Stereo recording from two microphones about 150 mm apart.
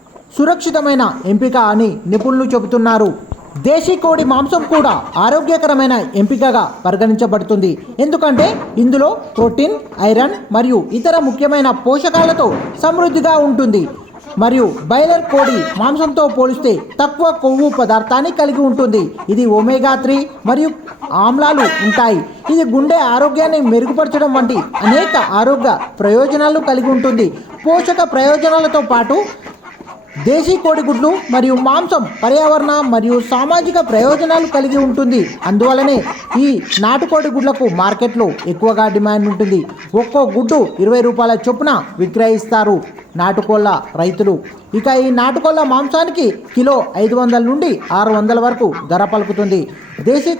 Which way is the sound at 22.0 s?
35° left (ahead or behind).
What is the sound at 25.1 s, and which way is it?
Speech, 35° left (ahead or behind).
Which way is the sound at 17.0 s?
40° left (ahead or behind).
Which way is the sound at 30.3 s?
35° left (ahead or behind).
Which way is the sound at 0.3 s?
35° left (ahead or behind).